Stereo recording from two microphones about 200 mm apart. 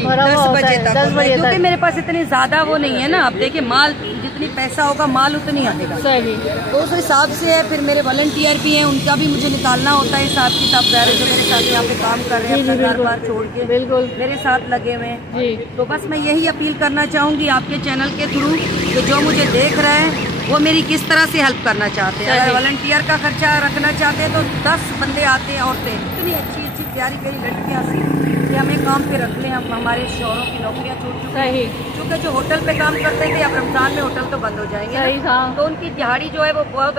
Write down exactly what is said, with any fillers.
दस बजे तक दस बजे क्योंकि मेरे पास इतनी ज्यादा वो नहीं है ना। अब देखिए माल जितनी पैसा होगा माल उतनी आएगा। सही, तो उस हिसाब से है। फिर मेरे वॉलंटियर भी हैं, उनका भी मुझे निकालना होता है हिसाब किताब। सारे जो मेरे साथ यहाँ पे काम कर रहे हैं घर बार छोड़ के बिल्कुल मेरे साथ लगे हुए हैं। तो बस मैं यही अपील करना चाहूँगी आपके चैनल के थ्रू कि जो मुझे देख रहे हैं वो मेरी किस तरह से हेल्प करना चाहते हैं। अगर वॉलंटियर का खर्चा रखना चाहते हैं तो दस बंदे आते हैं, औरतें इतनी अच्छी अच्छी प्यारी प्यारी लड़कियाँ सी कि हमें काम पे रख लें। हम हमारे शोहरों की नौकरियाँ छोड़ चुके हैं, क्योंकि जो होटल पे काम करते थे अब रमजान में होटल तो बंद हो जाएंगे, तो उनकी दिहाड़ी जो है वो बहुत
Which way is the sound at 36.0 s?
5° right (ahead or behind).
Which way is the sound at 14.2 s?
10° right (ahead or behind).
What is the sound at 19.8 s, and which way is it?
Speech, 15° right (ahead or behind).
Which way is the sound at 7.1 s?
15° right (ahead or behind).